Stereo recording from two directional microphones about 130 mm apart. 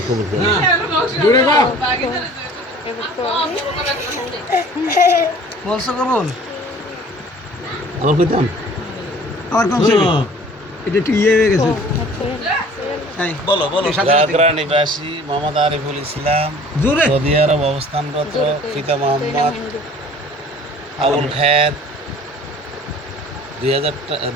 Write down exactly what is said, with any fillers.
বলছো কবল আবার কইতাম আবার কোন ছিল এটা একটু ইয়ে হয়ে গেছে তাই বলো বলো নিবাসী মোহাম্মদ আরিফুল ইসলাম সৌদি আরব অবস্থানরত পিতা মোহাম্মদ আবুল খায়ের দুই হাজার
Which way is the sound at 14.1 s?
55° right (ahead or behind).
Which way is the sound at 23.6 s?
50° right (ahead or behind).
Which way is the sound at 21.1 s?
45° right (ahead or behind).